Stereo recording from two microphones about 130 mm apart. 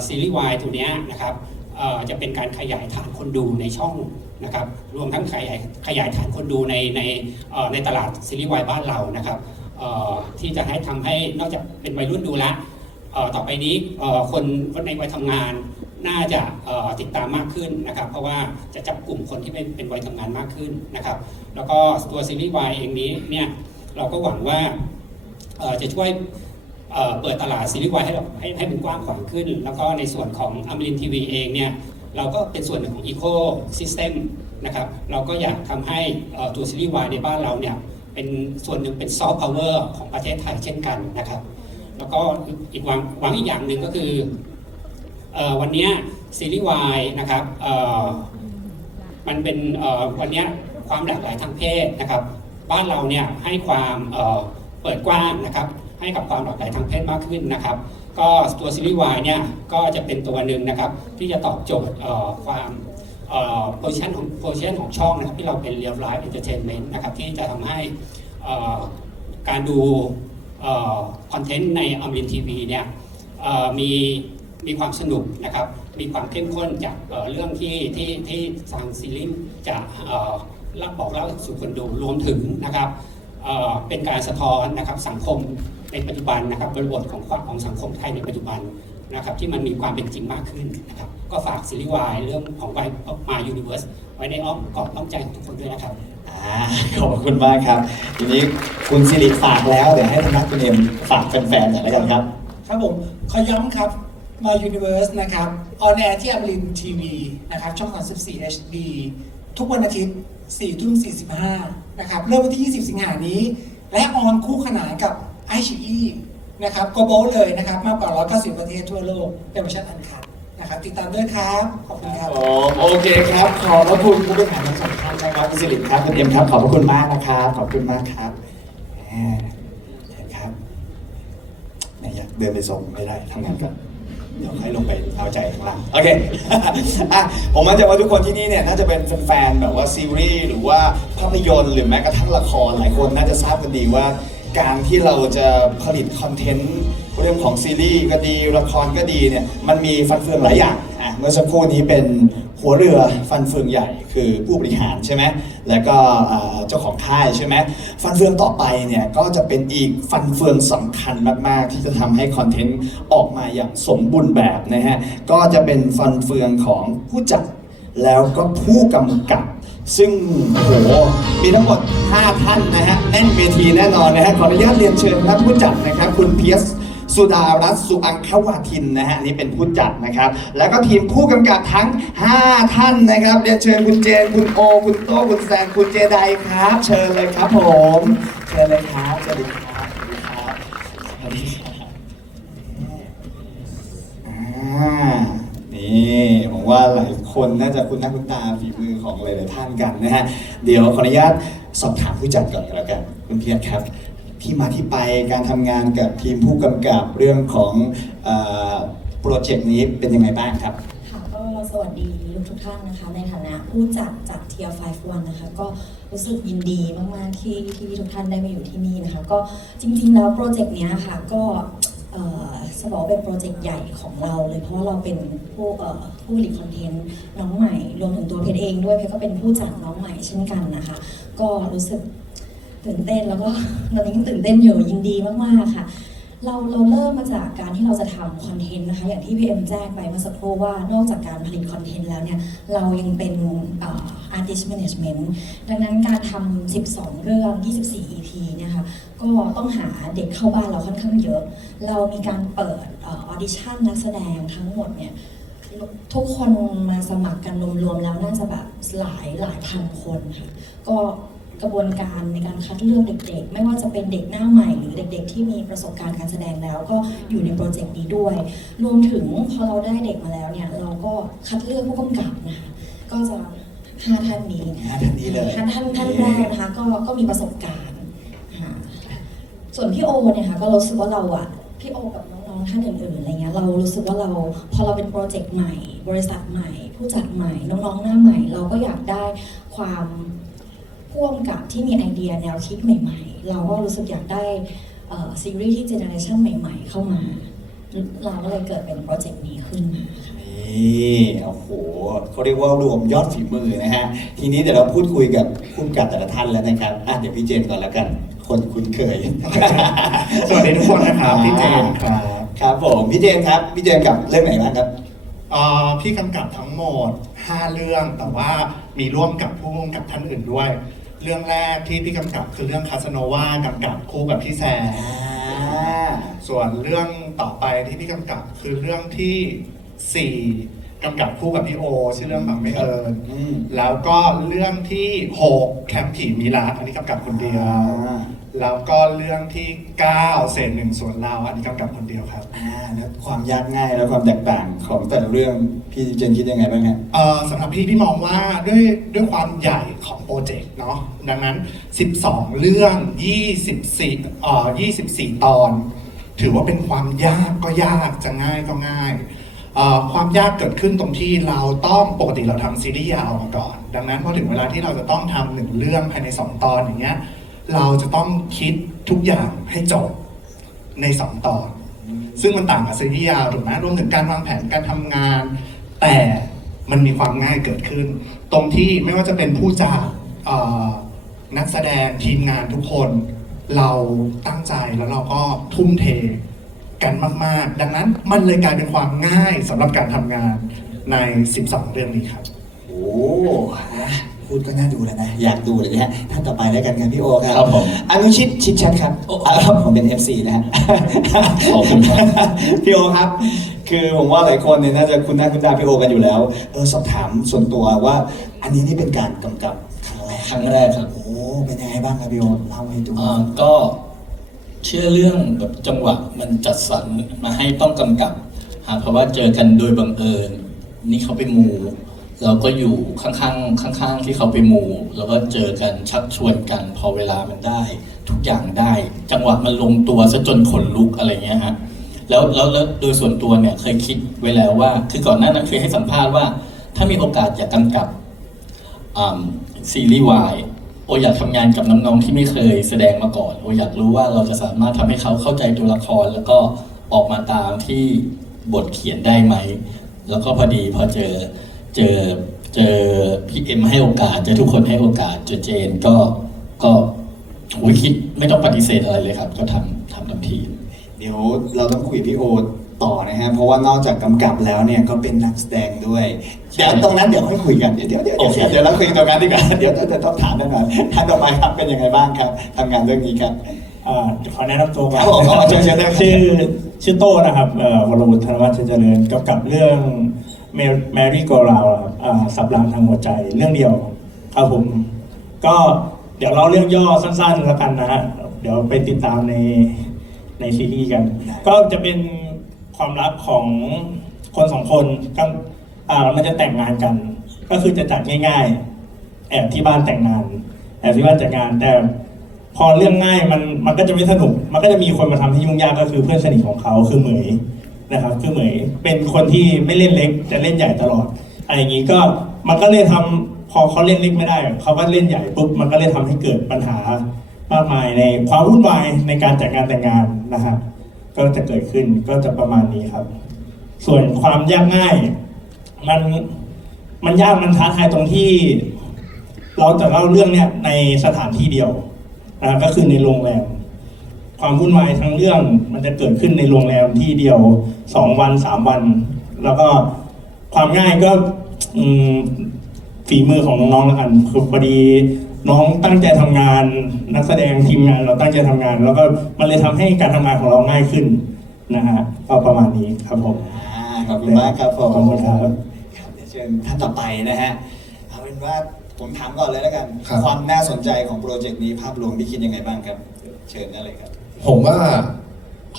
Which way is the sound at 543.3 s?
60° right (ahead or behind).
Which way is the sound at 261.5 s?
60° right (ahead or behind).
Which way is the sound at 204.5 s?
60° right (ahead or behind).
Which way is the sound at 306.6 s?
60° right (ahead or behind).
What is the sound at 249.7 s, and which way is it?
A woman's voice, 60° right (ahead or behind).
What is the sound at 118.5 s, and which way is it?
A man's voice, 55° right (ahead or behind).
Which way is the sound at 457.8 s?
55° right (ahead or behind).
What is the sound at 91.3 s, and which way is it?
A man's voice, 55° right (ahead or behind).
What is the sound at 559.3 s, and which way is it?
A man's voice, 60° right (ahead or behind).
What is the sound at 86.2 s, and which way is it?
A man's voice, 55° right (ahead or behind).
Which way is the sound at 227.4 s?
60° right (ahead or behind).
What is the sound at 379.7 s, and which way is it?
A man's voice, 50° right (ahead or behind).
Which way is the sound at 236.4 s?
60° right (ahead or behind).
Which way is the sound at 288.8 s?
60° right (ahead or behind).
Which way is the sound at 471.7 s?
55° right (ahead or behind).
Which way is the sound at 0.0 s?
55° right (ahead or behind).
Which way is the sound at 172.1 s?
55° right (ahead or behind).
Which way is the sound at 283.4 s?
60° right (ahead or behind).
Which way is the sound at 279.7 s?
60° right (ahead or behind).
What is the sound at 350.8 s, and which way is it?
A man's voice, 55° right (ahead or behind).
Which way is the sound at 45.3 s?
55° right (ahead or behind).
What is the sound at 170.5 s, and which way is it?
Speech, 40° right (ahead or behind).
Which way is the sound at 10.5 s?
55° right (ahead or behind).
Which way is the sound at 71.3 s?
55° right (ahead or behind).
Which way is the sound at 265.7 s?
60° right (ahead or behind).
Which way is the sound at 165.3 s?
60° right (ahead or behind).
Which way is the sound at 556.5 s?
60° right (ahead or behind).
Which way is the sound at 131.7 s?
55° right (ahead or behind).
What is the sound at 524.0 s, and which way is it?
A man's voice, 60° right (ahead or behind).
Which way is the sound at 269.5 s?
60° right (ahead or behind).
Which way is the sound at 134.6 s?
55° right (ahead or behind).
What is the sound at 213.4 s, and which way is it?
A woman's voice, 60° right (ahead or behind).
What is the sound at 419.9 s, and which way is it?
Music, 55° right (ahead or behind).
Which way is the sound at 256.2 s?
60° right (ahead or behind).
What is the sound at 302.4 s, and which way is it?
A man's voice, 60° right (ahead or behind).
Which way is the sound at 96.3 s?
55° right (ahead or behind).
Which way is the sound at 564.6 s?
65° right (ahead or behind).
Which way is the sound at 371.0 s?
50° right (ahead or behind).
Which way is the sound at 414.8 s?
55° right (ahead or behind).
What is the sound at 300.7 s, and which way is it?
A man's voice, 60° right (ahead or behind).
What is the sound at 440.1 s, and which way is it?
A man's voice, 55° right (ahead or behind).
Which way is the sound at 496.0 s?
60° right (ahead or behind).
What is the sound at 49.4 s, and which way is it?
A man's voice, 55° right (ahead or behind).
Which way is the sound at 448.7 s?
55° right (ahead or behind).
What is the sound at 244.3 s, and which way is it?
A woman's voice, 60° right (ahead or behind).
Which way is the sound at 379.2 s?
50° left (ahead or behind).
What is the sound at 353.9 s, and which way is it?
Speech, 50° right (ahead or behind).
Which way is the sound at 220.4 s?
60° right (ahead or behind).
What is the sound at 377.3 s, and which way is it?
A man's voice, 55° right (ahead or behind).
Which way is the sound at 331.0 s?
55° right (ahead or behind).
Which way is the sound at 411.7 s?
55° right (ahead or behind).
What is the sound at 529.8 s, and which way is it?
A man's voice, 60° right (ahead or behind).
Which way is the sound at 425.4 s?
50° right (ahead or behind).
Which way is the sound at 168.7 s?
25° right (ahead or behind).